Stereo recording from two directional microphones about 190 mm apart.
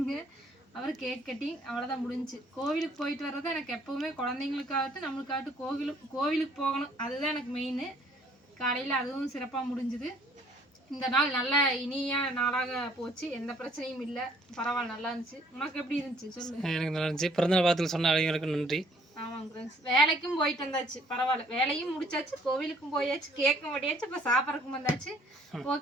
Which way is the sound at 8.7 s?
Centre (ahead or behind).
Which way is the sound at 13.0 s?
Centre (ahead or behind).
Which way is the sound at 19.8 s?
Centre (ahead or behind).